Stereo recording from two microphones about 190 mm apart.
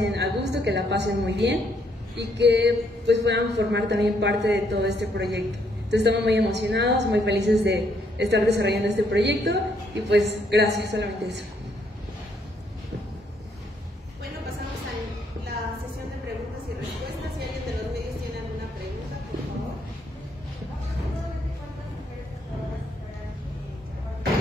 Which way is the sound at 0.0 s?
65° right (ahead or behind).